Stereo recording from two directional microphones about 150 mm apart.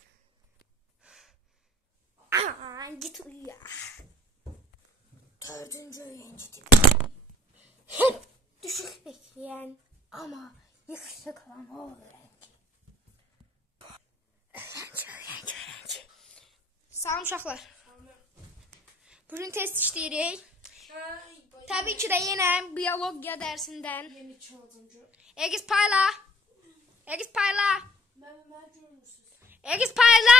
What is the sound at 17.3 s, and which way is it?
A child's voice, 10° right (ahead or behind).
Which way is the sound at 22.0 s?
20° right (ahead or behind).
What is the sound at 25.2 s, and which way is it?
A woman's voice, 5° right (ahead or behind).